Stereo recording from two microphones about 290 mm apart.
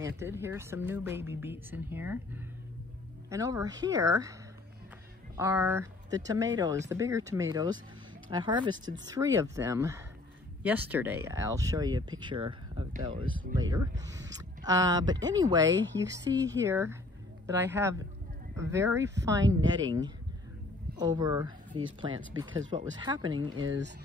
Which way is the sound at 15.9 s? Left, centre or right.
Right.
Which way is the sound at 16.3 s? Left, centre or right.
Centre.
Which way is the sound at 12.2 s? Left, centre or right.
Centre.